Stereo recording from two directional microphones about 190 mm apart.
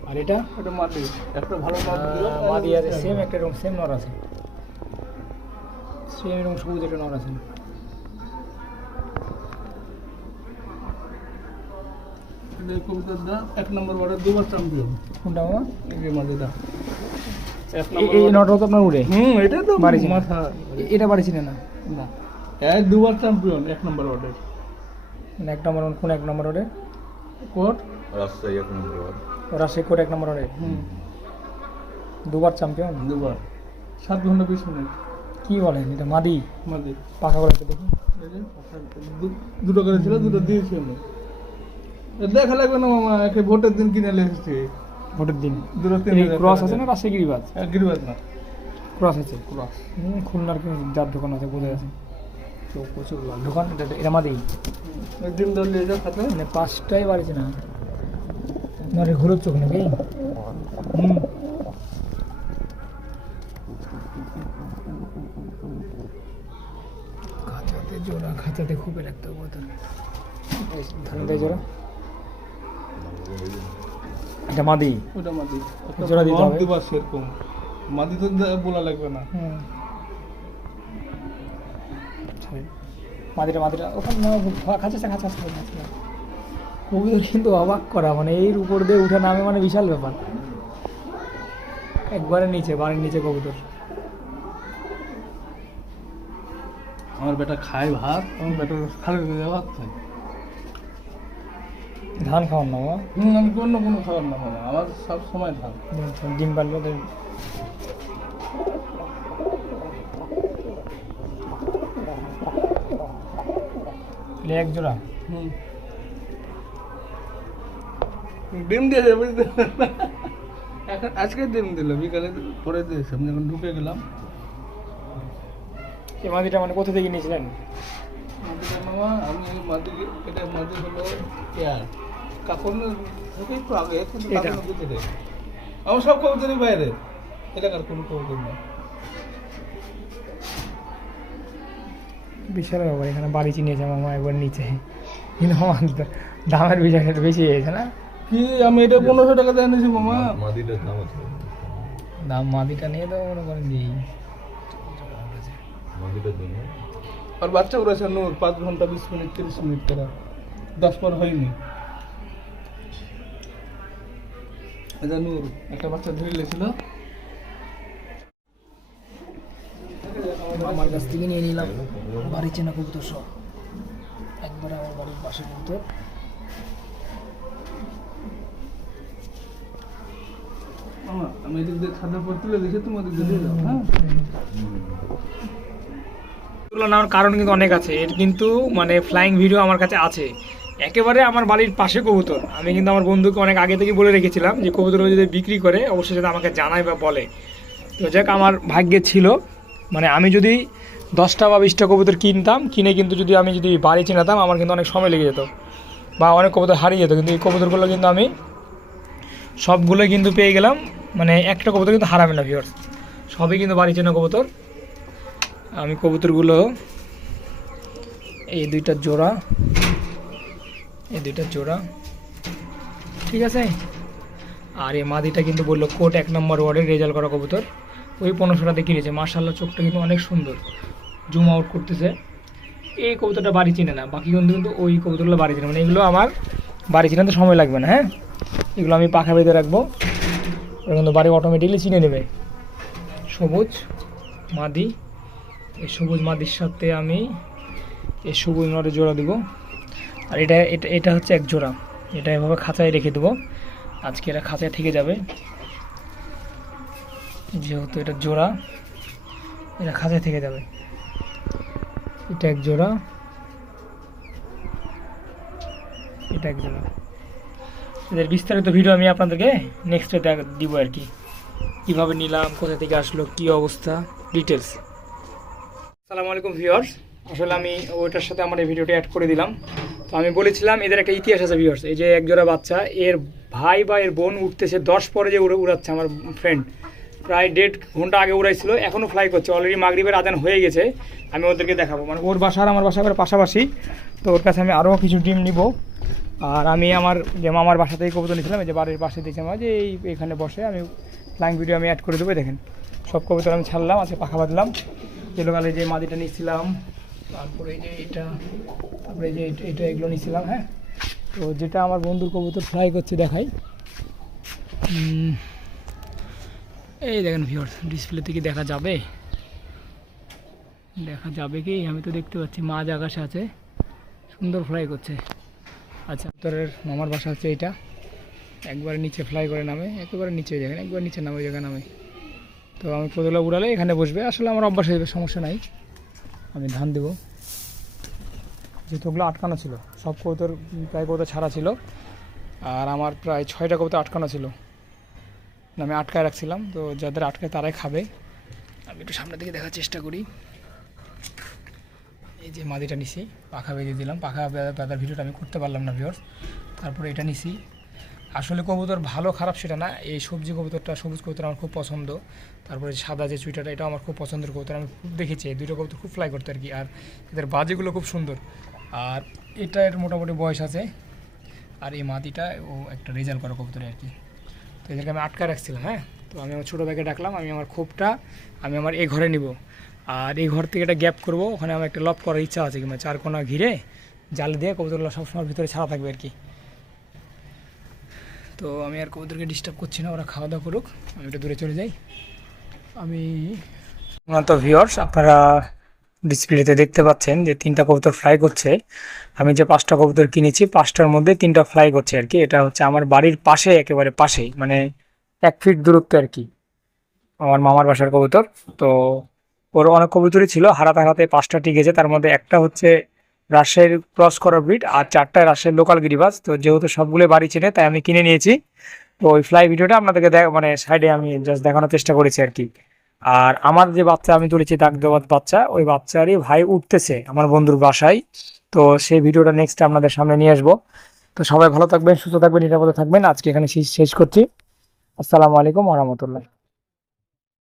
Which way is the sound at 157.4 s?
10° right (ahead or behind).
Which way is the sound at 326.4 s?
20° left (ahead or behind).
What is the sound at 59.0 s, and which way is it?
Speech, 20° left (ahead or behind).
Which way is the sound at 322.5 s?
5° left (ahead or behind).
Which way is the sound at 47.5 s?
10° right (ahead or behind).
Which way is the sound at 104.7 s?
20° right (ahead or behind).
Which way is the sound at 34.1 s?
30° right (ahead or behind).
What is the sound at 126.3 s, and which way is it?
Speech, 20° left (ahead or behind).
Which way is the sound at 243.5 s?
10° left (ahead or behind).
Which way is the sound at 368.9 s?
5° right (ahead or behind).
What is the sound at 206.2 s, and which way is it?
Speech, 20° left (ahead or behind).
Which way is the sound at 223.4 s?
10° left (ahead or behind).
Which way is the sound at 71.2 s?
20° left (ahead or behind).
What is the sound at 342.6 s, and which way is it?
Speech, centre (ahead or behind).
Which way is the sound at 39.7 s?
20° right (ahead or behind).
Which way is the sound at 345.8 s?
Centre (ahead or behind).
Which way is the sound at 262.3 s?
20° left (ahead or behind).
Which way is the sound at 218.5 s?
5° left (ahead or behind).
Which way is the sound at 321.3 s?
5° left (ahead or behind).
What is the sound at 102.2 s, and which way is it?
A man's voice, 10° left (ahead or behind).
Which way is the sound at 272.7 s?
15° right (ahead or behind).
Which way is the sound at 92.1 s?
10° left (ahead or behind).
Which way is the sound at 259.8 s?
15° left (ahead or behind).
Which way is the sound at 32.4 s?
10° left (ahead or behind).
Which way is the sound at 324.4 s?
5° right (ahead or behind).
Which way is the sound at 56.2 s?
10° left (ahead or behind).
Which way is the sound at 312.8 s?
30° left (ahead or behind).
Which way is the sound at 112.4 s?
35° left (ahead or behind).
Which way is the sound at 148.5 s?
35° right (ahead or behind).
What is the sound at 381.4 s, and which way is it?
Speech, centre (ahead or behind).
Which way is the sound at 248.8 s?
15° left (ahead or behind).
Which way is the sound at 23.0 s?
30° right (ahead or behind).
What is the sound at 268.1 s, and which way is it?
A man's voice, 5° left (ahead or behind).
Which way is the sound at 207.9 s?
25° left (ahead or behind).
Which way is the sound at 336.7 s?
25° right (ahead or behind).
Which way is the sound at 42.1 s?
30° right (ahead or behind).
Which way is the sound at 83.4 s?
20° left (ahead or behind).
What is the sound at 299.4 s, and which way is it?
Speech, 5° left (ahead or behind).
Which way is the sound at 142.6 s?
15° left (ahead or behind).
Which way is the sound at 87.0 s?
25° left (ahead or behind).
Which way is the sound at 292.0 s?
15° left (ahead or behind).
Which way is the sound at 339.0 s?
15° right (ahead or behind).